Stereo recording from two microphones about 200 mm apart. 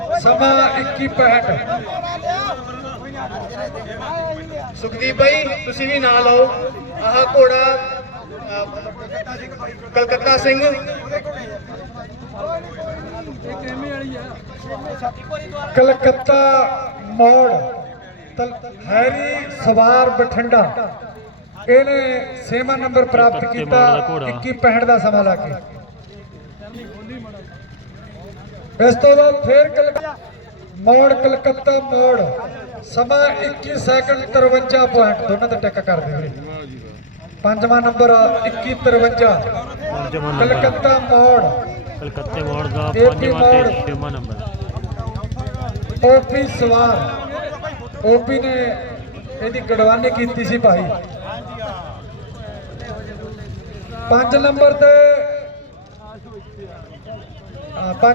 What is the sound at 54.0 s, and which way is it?
A man's voice, 65° left (ahead or behind).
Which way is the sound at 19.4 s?
60° left (ahead or behind).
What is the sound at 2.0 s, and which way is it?
Speech, 20° right (ahead or behind).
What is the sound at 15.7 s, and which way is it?
A man's voice, 65° left (ahead or behind).